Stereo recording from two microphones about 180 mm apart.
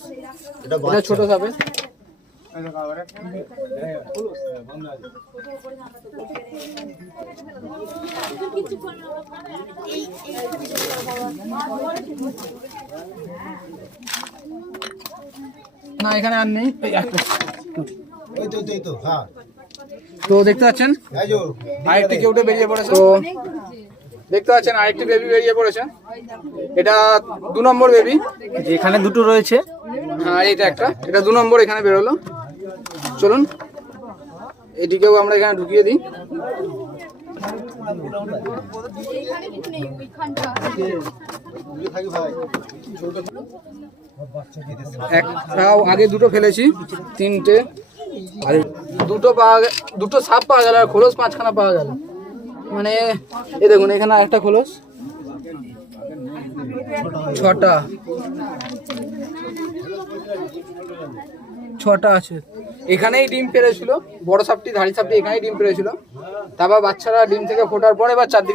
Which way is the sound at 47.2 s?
50° right (ahead or behind).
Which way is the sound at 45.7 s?
60° right (ahead or behind).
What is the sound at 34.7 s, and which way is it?
A man's voice, 25° right (ahead or behind).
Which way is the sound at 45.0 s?
70° right (ahead or behind).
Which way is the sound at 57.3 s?
80° right.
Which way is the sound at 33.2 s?
10° right (ahead or behind).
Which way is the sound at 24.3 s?
15° right (ahead or behind).